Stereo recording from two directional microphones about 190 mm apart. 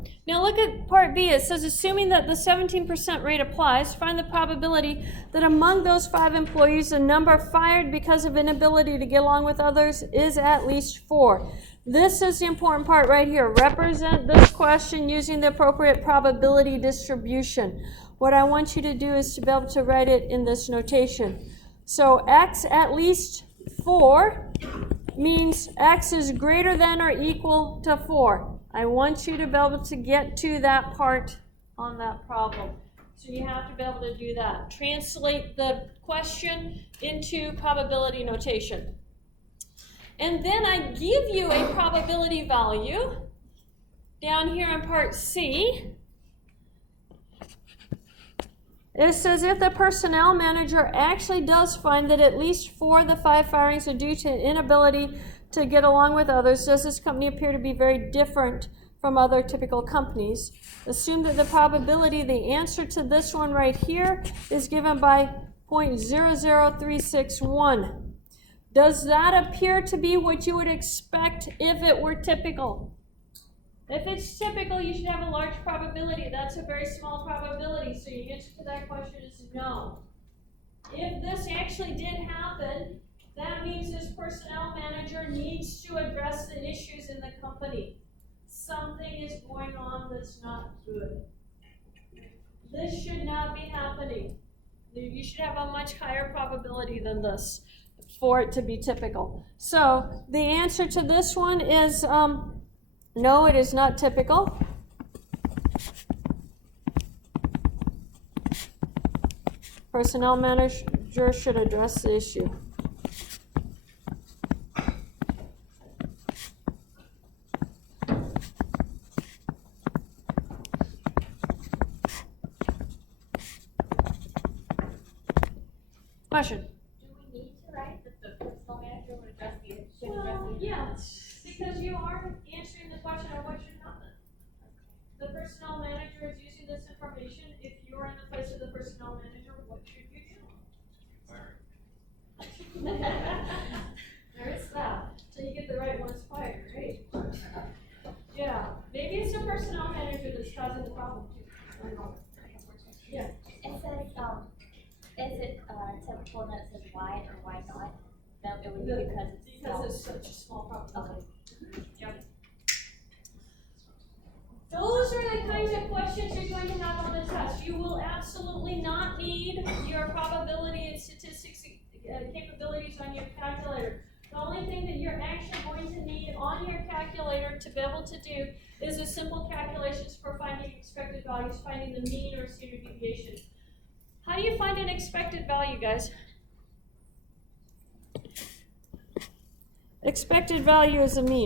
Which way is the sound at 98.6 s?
5° left (ahead or behind).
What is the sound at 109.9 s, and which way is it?
A woman's voice, 20° right (ahead or behind).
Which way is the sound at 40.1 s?
30° left (ahead or behind).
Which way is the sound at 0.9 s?
10° left (ahead or behind).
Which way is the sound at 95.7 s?
45° left (ahead or behind).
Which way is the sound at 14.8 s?
20° right (ahead or behind).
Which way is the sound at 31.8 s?
15° left (ahead or behind).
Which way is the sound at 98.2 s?
20° left (ahead or behind).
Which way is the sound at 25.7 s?
20° right (ahead or behind).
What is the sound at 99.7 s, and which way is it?
A woman's voice, 15° right (ahead or behind).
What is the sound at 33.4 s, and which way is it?
A woman's voice, 35° left (ahead or behind).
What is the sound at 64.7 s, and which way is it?
A woman's voice, 25° right (ahead or behind).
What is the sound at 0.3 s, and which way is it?
A woman's voice, 25° left (ahead or behind).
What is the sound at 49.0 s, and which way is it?
A woman's voice, 20° right (ahead or behind).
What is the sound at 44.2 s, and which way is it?
A woman's voice, 30° left (ahead or behind).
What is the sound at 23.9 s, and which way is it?
Speech, 25° right (ahead or behind).